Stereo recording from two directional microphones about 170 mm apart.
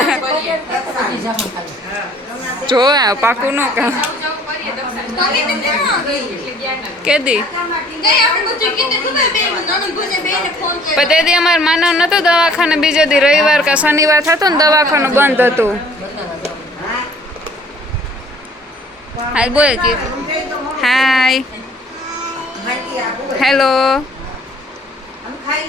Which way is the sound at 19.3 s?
5° right (ahead or behind).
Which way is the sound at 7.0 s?
5° right (ahead or behind).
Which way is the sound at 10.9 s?
5° right (ahead or behind).